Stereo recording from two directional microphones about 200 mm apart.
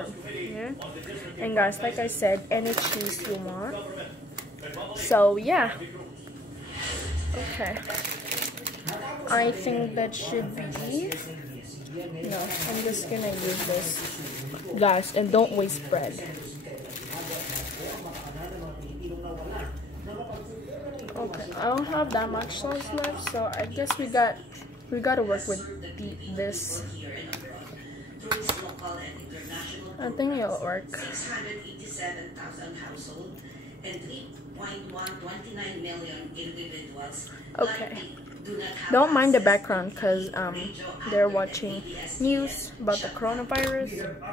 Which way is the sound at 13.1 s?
35° left (ahead or behind).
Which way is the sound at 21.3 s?
20° left (ahead or behind).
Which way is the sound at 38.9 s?
10° left (ahead or behind).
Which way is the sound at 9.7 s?
35° left (ahead or behind).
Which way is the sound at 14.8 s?
30° left (ahead or behind).